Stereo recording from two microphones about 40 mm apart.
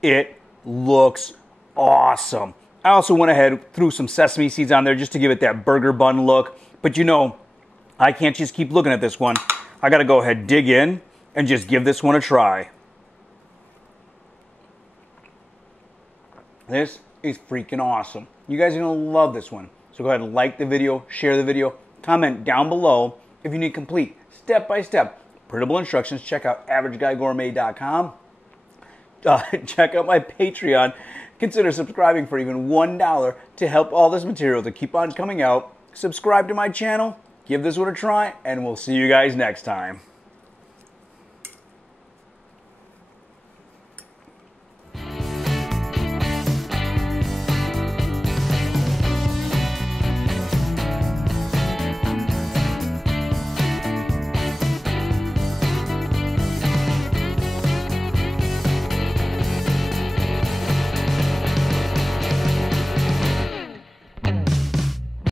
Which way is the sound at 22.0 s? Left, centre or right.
Left.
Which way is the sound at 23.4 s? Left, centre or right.
Left.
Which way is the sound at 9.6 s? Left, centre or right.
Centre.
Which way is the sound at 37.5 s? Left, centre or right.
Left.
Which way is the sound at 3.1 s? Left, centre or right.
Left.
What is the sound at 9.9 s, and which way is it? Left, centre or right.
A man's voice, centre.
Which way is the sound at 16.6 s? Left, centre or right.
Left.